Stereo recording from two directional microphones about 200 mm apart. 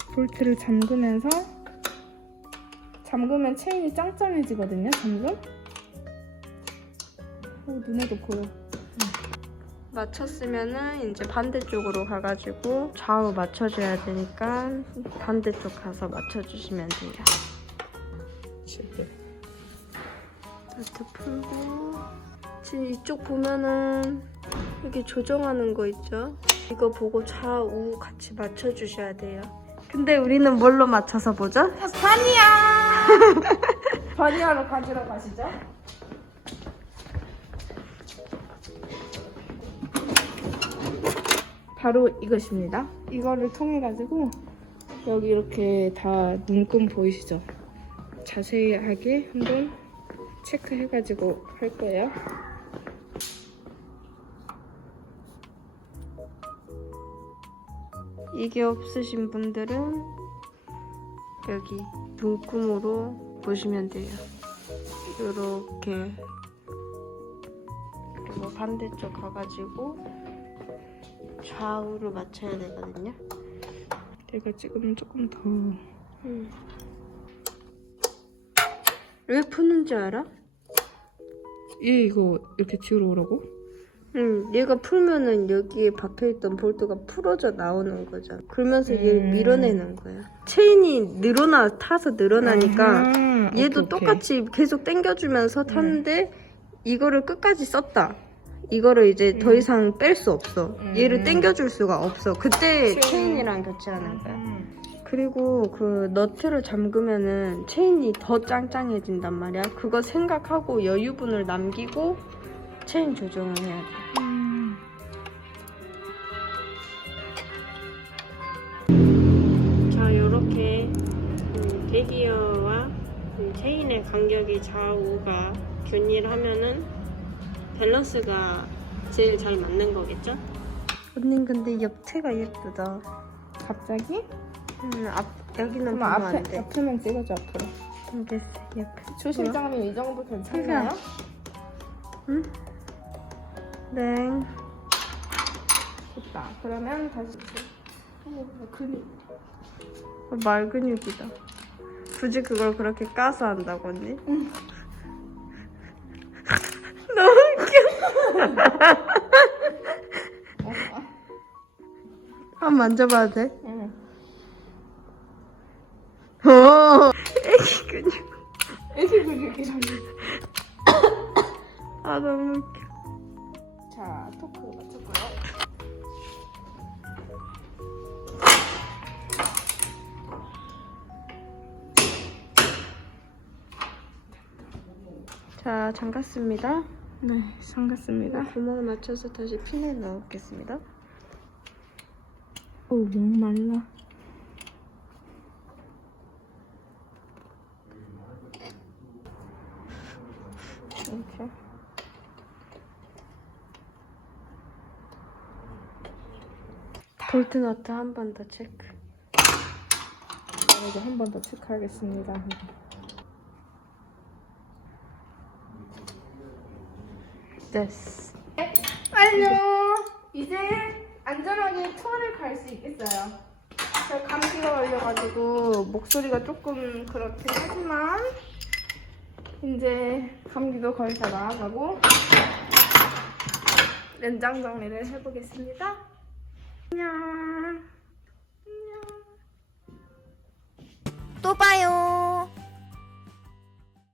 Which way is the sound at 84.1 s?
Centre (ahead or behind).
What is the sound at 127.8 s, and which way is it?
Speech, 40° right (ahead or behind).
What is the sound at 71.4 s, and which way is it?
A woman's voice, 5° right (ahead or behind).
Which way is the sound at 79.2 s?
5° right (ahead or behind).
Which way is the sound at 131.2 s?
20° right (ahead or behind).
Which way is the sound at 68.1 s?
Centre (ahead or behind).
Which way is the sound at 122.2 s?
35° right (ahead or behind).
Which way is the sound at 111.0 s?
5° right (ahead or behind).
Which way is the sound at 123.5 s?
40° right (ahead or behind).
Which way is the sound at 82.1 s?
45° right (ahead or behind).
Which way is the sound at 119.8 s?
35° right (ahead or behind).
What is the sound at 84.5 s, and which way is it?
Speech, 15° right (ahead or behind).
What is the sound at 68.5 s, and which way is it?
Speech, 5° right (ahead or behind).